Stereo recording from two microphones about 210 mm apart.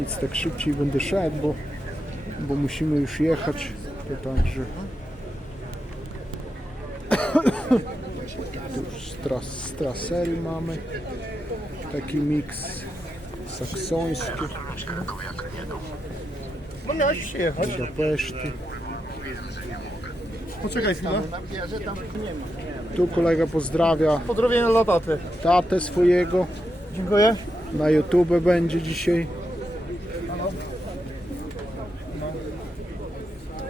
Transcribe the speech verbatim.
Więc tak szybciej będę szedł, bo, bo musimy już jechać, to także tu już stras, strasery mamy, taki miks saksoński, Budapeszty. Poczekaj chwilę. Tu kolega pozdrawia pozdrowienia dla taty. Tatę swojego. Dziękuję. Na YouTube będzie dzisiaj.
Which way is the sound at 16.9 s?
40° left (ahead or behind).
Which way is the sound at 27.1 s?
15° left (ahead or behind).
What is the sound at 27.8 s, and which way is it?
Speech, 5° left (ahead or behind).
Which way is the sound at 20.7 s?
55° left (ahead or behind).